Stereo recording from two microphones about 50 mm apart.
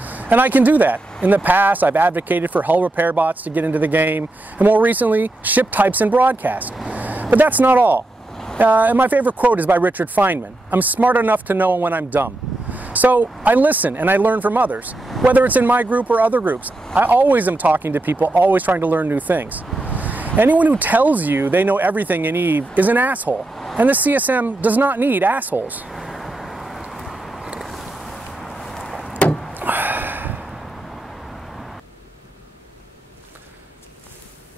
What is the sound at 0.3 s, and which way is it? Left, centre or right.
Speech, right.